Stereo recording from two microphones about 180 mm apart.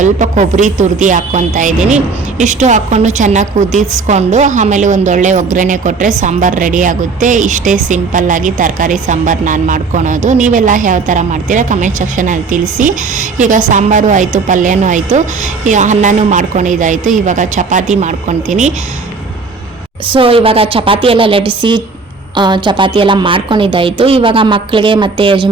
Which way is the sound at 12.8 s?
45° right (ahead or behind).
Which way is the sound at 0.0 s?
40° right (ahead or behind).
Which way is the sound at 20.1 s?
30° right (ahead or behind).